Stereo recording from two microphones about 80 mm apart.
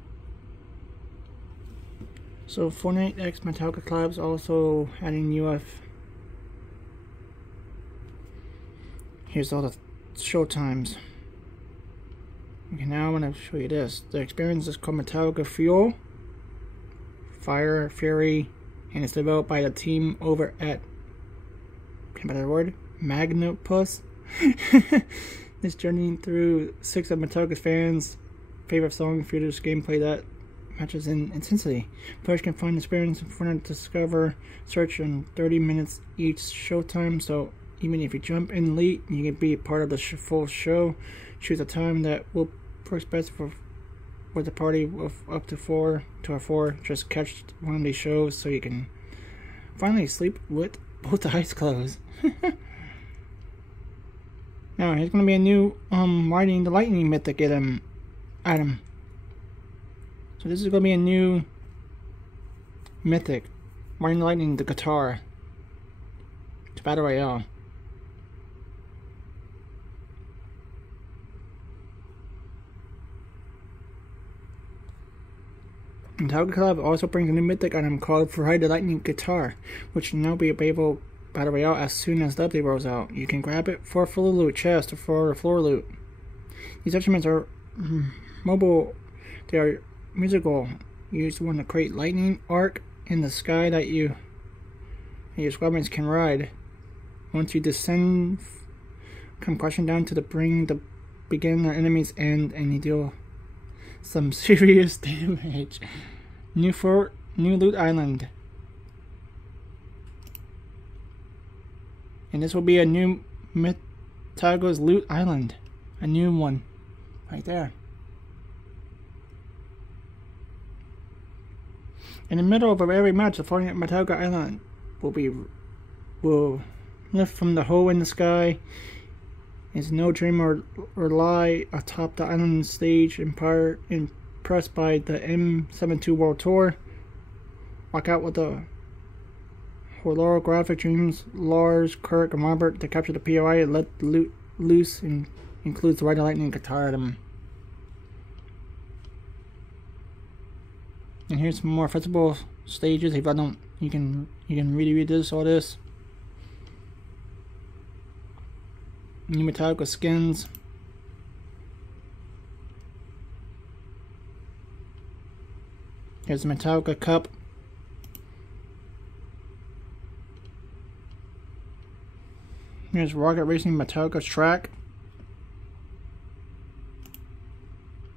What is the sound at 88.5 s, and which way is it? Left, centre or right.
Speech, centre.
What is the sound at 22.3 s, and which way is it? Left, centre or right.
Speech, left.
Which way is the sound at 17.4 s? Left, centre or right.
Left.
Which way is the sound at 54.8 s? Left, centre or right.
Centre.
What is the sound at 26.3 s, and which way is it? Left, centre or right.
Speech, centre.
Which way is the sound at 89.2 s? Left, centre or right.
Centre.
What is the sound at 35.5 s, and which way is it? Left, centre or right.
Speech, left.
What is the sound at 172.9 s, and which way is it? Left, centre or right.
Speech, centre.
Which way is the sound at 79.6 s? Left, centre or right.
Centre.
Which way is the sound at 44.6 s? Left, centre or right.
Left.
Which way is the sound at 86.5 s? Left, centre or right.
Centre.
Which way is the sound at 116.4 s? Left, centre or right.
Right.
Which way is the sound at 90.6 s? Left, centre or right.
Centre.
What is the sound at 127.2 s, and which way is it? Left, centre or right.
Speech, centre.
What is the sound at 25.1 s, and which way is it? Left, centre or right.
Speech, left.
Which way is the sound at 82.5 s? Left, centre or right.
Centre.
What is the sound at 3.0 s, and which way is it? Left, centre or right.
Speech, centre.